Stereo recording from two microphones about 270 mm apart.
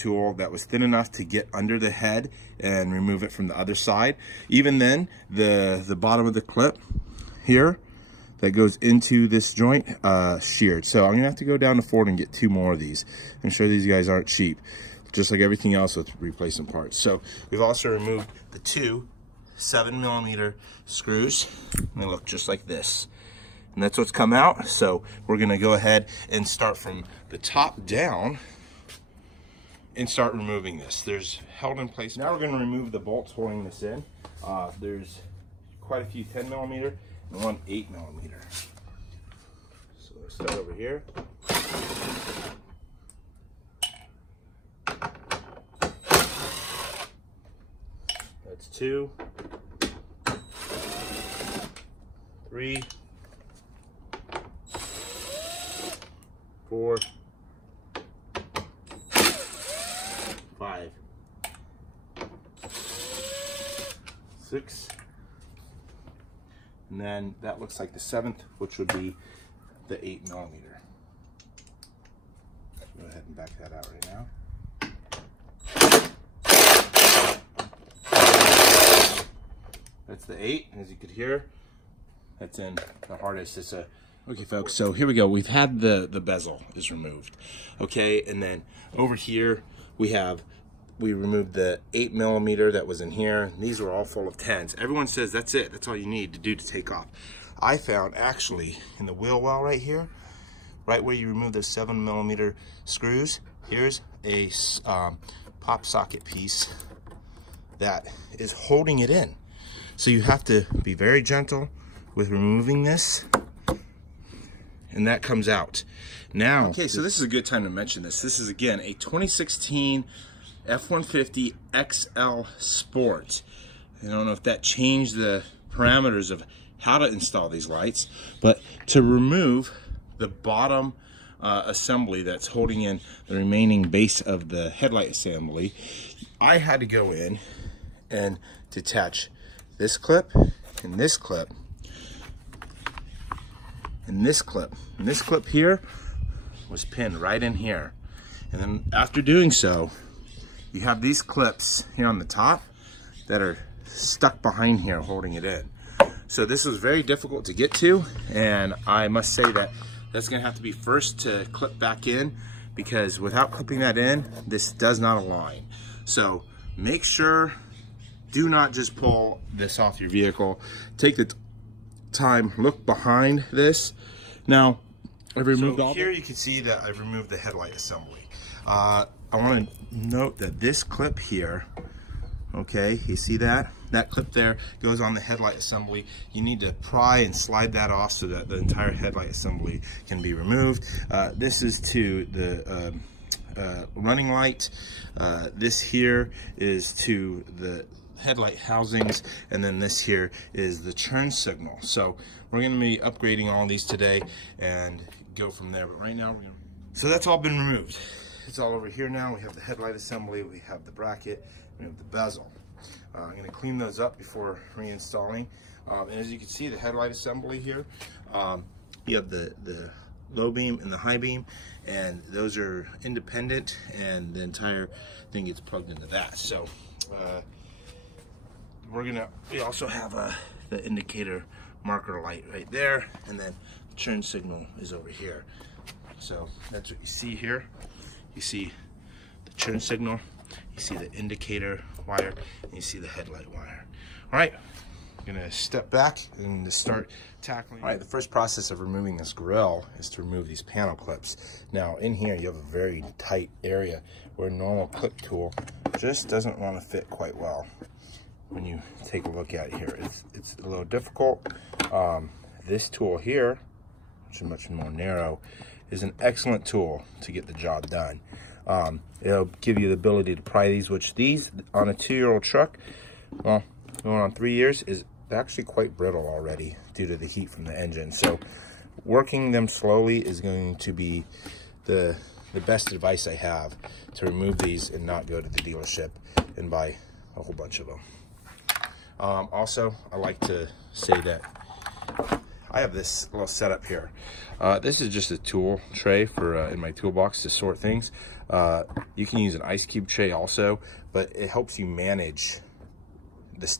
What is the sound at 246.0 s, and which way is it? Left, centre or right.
Speech, centre.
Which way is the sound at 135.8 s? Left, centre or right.
Right.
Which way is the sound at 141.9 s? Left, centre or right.
Right.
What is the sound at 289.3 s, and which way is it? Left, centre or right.
Speech, centre.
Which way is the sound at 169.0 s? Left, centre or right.
Right.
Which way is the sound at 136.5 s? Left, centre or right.
Right.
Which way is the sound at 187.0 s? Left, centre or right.
Centre.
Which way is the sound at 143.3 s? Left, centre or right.
Centre.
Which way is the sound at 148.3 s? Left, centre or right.
Centre.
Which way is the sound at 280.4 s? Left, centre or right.
Centre.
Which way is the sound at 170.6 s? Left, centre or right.
Centre.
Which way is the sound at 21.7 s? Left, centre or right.
Centre.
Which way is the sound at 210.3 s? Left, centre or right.
Centre.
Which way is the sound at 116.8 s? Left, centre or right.
Centre.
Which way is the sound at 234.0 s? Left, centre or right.
Right.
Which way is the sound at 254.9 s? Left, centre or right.
Centre.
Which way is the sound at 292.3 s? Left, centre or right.
Centre.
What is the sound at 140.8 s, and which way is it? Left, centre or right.
Speech, centre.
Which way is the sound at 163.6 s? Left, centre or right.
Centre.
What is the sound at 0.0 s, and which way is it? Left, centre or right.
Speech, centre.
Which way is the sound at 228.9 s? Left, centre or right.
Centre.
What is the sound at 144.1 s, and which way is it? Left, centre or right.
Speech, centre.